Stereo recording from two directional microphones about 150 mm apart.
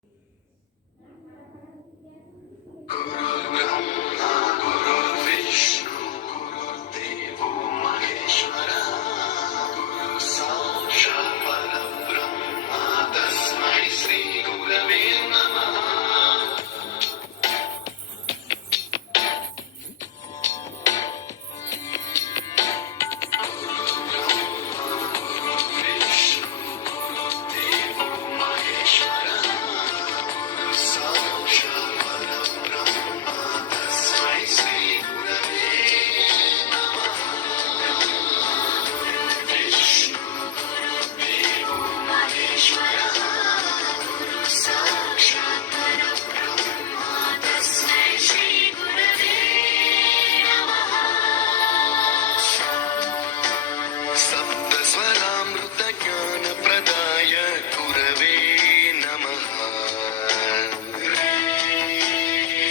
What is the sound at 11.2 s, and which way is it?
Music, 30° left (ahead or behind).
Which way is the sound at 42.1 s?
10° left (ahead or behind).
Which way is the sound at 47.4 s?
10° left (ahead or behind).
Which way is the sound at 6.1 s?
60° left (ahead or behind).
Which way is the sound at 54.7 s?
10° left (ahead or behind).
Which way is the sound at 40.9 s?
10° left (ahead or behind).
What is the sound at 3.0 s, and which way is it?
Music, 35° left (ahead or behind).